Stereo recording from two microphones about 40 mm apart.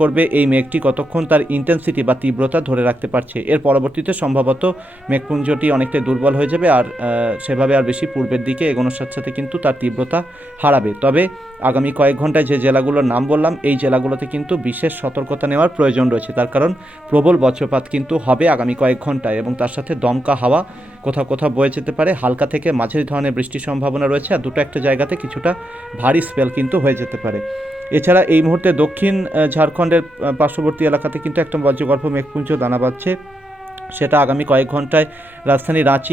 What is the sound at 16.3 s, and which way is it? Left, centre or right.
Speech, right.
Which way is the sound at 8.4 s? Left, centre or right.
Right.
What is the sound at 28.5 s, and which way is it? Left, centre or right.
Speech, right.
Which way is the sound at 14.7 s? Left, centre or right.
Right.